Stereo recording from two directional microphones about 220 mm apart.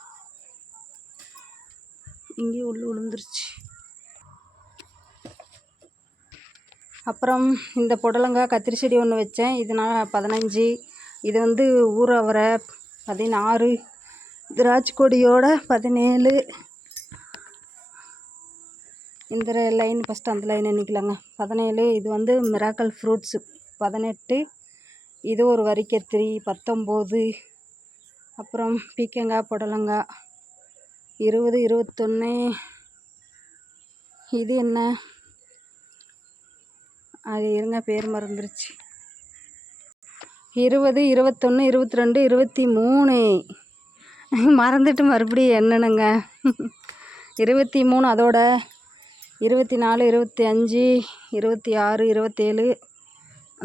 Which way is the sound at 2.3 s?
5° right (ahead or behind).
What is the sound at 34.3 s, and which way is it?
Speech, 15° right (ahead or behind).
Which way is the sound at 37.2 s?
10° right (ahead or behind).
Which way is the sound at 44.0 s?
Centre (ahead or behind).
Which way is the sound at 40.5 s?
5° right (ahead or behind).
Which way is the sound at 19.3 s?
15° right (ahead or behind).